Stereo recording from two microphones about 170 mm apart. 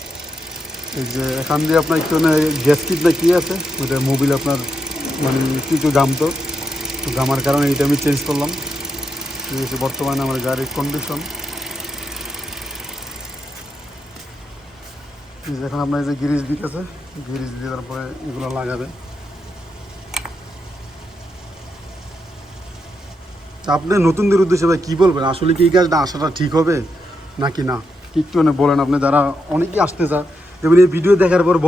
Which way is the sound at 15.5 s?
Centre (ahead or behind).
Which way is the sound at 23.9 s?
15° right (ahead or behind).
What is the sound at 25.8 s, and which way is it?
A man's voice, 20° right (ahead or behind).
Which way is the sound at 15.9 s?
Centre (ahead or behind).